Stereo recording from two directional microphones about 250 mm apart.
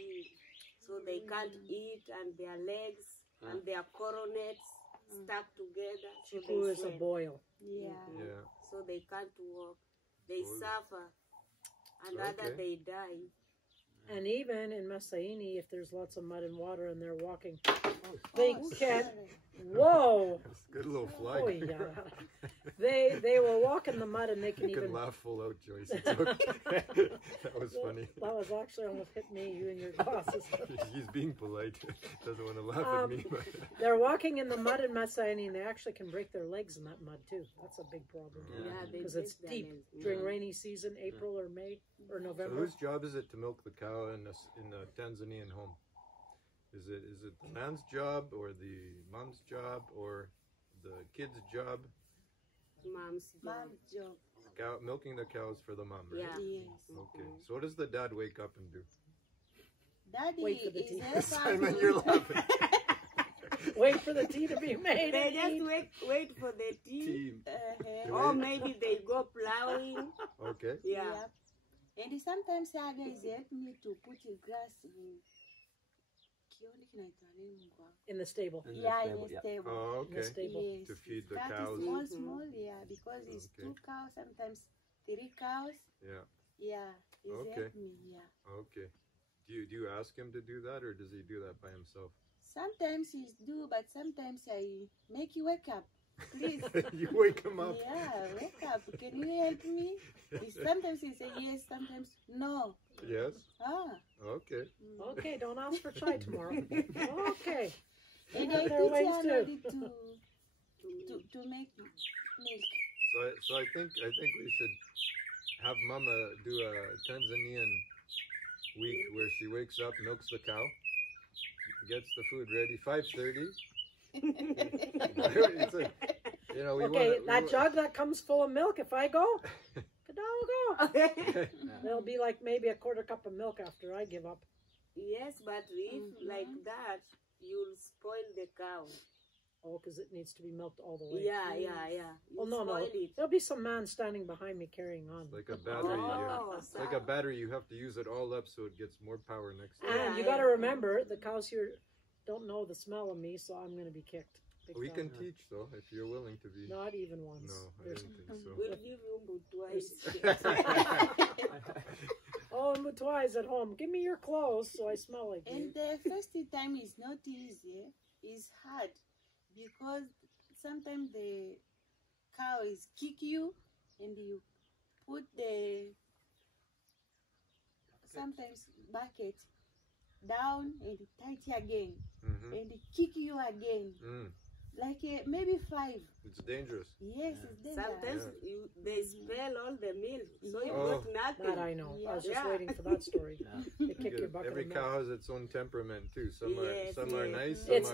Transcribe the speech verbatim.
So they can't eat, and their legs huh? and their coronets mm. stuck together. So they is a boil. Yeah. yeah. So they can't walk. They oh. suffer, and okay. rather they die. And even in Masaini, if there's lots of mud and water and they're walking, oh, they oh, can't. Whoa! That's a good little flag. Oh, yeah. They they will walk in the mud and they can you even. You can laugh full out, Joyce. It's okay. That was funny. That was actually almost hit me. You and your glasses. He's being polite. Doesn't want to laugh um, at me. But they're walking in the mud in Masaini, and they actually can break their legs in that mud too. That's a big problem. Yeah, because yeah, it's deep yeah. during rainy season, April yeah. or May or November. So whose job is it to milk the cow in the, in the Tanzanian home? Is it is it the man's job or the mom's job or the kid's job? Mom's job. Mom's job. Cow, milking the cows for the mom, right? Yeah. Yes. Okay. So what does the dad wake up and do? Daddy Wait for the tea. Simon, you're laughing. Wait for the tea to be made. They just eat. wait wait for the tea. tea. Uh-huh. Or maybe they go plowing. Okay. Yeah. yeah. And sometimes Saga is help me to put in grass in In the stable. In the yeah, stable. in the stable. Yeah. Oh, okay. In the stable. Yes. To feed the cows. Small, small, yeah, because it's okay. two cows, sometimes three cows. Yeah. Yeah. He's okay. helped me, yeah. Okay. Do you do you ask him to do that, or does he do that by himself? Sometimes he's do, but sometimes I make you wake up. Please. You wake him up. Yeah, wake up. Can you help me? Sometimes he say yes, sometimes no. Yes. Ah. Okay. Okay, don't ask for chai tomorrow. Okay. And I teach Anodi to, to to make milk. So I, so I think I think we should have Mama do a Tanzanian week where she wakes up, milks the cow, gets the food ready, five thirty. It's a, you know, we okay, wanna, that we jug that comes full of milk, if I go, go. There'll be like maybe a quarter cup of milk after I give up. Yes, but if mm-hmm. like that, you'll spoil the cow. Oh, because it needs to be milked all the way. Yeah, yeah, yeah. Well, no, no. It. There'll be some man standing behind me carrying on. It's like a battery. Oh, yeah. It's like a battery. You have to use it all up so it gets more power next time. And you got to remember, the cows here don't know the smell of me, so I'm going to be kicked. We can time. teach, though, if you're willing to be. Not even once. No, I There's... didn't think so. We'll give you Mbutwa. Oh, Mbutwa is at home. Give me your clothes so I smell like you. And the first time is not easy. It's hard. Because sometimes the cow is kick you and you put the sometimes bucket down and tight again mm-hmm. and kick you again. Mm. Like uh, maybe five. It's dangerous. Yes, yeah. it's dangerous. Sometimes yeah. you, they smell all the milk, so you oh. got nothing. That I know. Yeah. I was just yeah. waiting for that story. Yeah. They kick your bucket Every cow has its own temperament too. Some yes, are some yes. are nice. Some it's are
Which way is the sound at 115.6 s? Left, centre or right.
Centre.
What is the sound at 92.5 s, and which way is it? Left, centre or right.
Speech, centre.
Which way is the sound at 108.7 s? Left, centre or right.
Centre.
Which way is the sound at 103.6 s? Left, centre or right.
Centre.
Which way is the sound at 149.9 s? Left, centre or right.
Centre.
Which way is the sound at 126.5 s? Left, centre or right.
Centre.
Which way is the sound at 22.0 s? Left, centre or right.
Centre.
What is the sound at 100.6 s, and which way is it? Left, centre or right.
Speech, centre.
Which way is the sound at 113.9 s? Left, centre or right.
Centre.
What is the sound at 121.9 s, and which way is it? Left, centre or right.
Speech, centre.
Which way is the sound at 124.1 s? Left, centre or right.
Centre.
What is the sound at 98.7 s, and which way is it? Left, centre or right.
Speech, centre.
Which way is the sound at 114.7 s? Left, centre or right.
Right.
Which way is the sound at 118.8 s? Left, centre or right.
Centre.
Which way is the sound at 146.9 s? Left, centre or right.
Centre.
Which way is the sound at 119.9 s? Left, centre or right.
Right.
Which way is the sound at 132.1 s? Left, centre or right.
Centre.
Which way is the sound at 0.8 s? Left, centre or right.
Centre.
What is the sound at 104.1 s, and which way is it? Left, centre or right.
Speech, centre.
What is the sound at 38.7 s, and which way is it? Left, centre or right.
Speech, centre.